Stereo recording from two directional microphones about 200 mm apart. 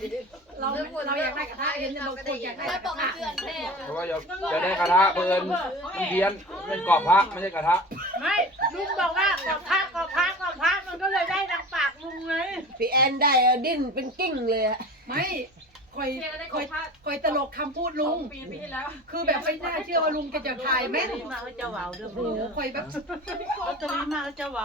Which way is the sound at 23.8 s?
Centre (ahead or behind).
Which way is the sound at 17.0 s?
50° right (ahead or behind).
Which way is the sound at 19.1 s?
45° right (ahead or behind).